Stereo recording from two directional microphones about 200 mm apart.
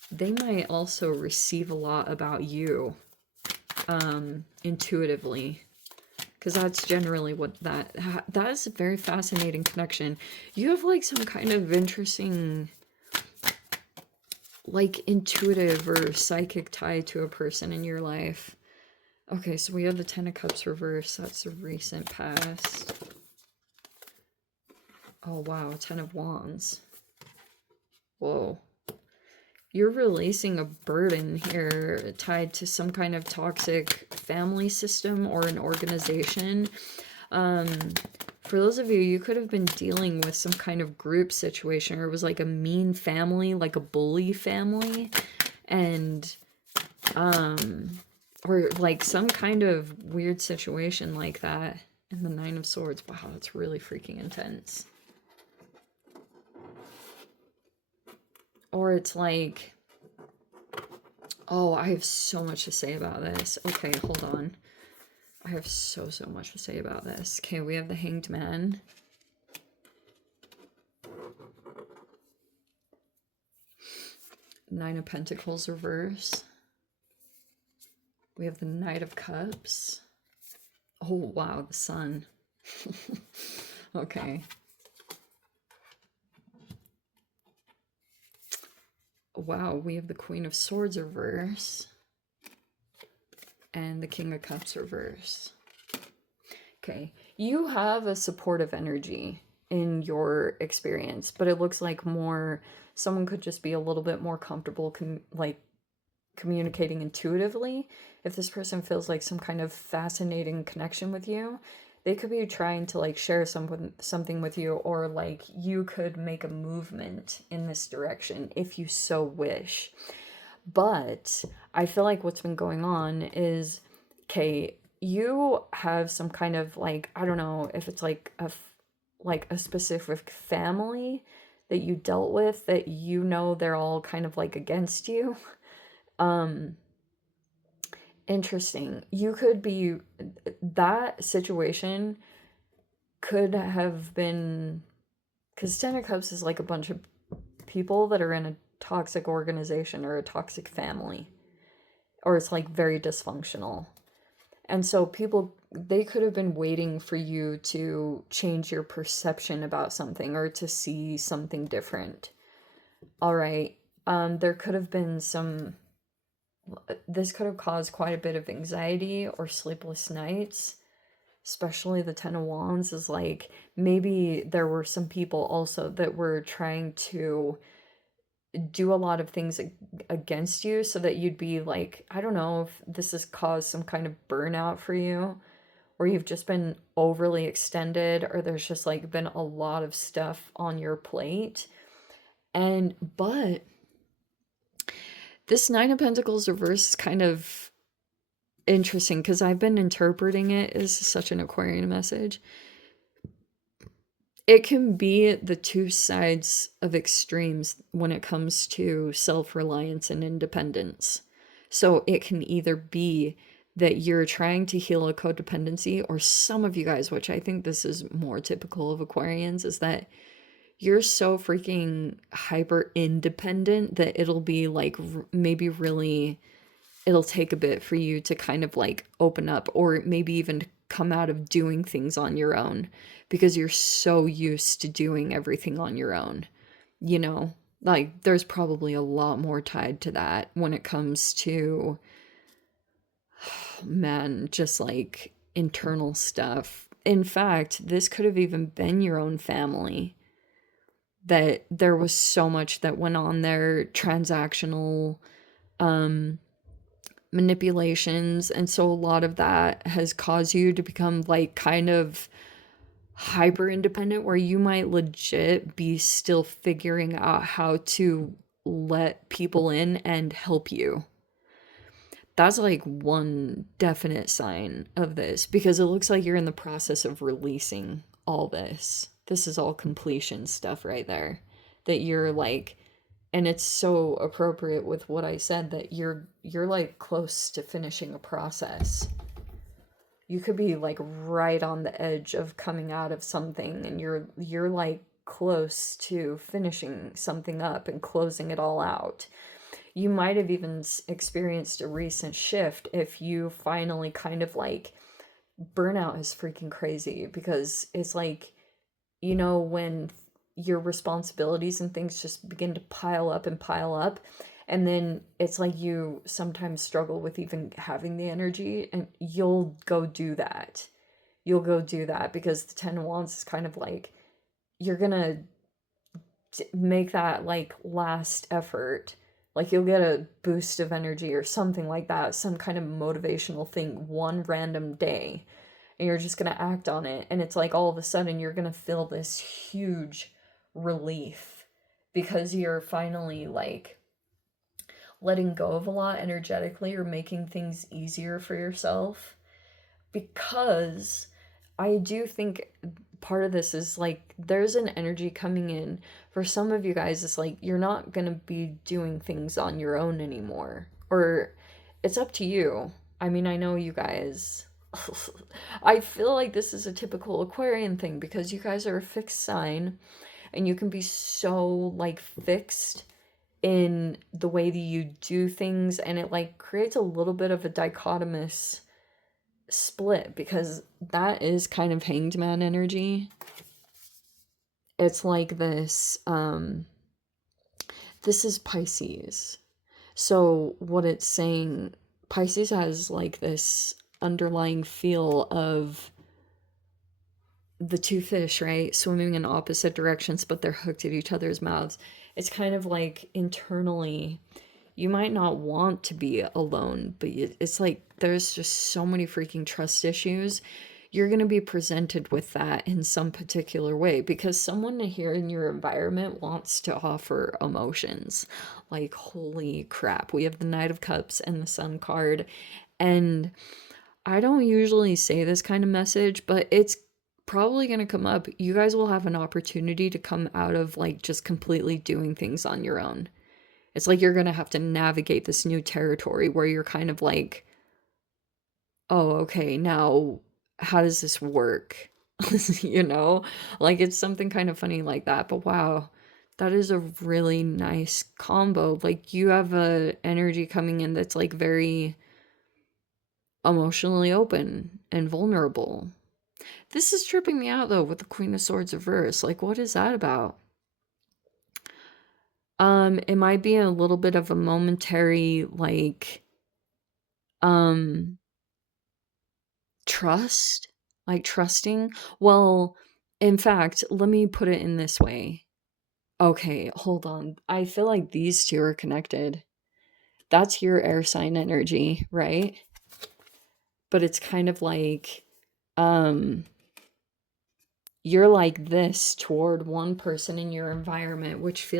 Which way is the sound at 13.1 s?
15° right (ahead or behind).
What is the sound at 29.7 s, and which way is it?
Speech, 55° right (ahead or behind).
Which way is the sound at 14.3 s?
55° right (ahead or behind).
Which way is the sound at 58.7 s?
60° right (ahead or behind).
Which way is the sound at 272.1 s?
50° right (ahead or behind).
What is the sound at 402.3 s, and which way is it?
Speech, 35° right (ahead or behind).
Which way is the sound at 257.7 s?
45° right (ahead or behind).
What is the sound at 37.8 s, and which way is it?
Speech, 10° right (ahead or behind).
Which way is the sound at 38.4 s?
55° right (ahead or behind).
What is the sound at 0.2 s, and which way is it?
Speech, 55° right (ahead or behind).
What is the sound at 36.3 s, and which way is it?
Speech, 60° right (ahead or behind).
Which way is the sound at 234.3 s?
45° right (ahead or behind).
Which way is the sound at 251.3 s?
40° right (ahead or behind).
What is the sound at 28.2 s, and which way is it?
Speech, 60° right (ahead or behind).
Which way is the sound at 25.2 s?
55° right (ahead or behind).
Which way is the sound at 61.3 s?
60° right (ahead or behind).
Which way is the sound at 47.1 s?
60° right (ahead or behind).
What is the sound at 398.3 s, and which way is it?
Speech, 45° right (ahead or behind).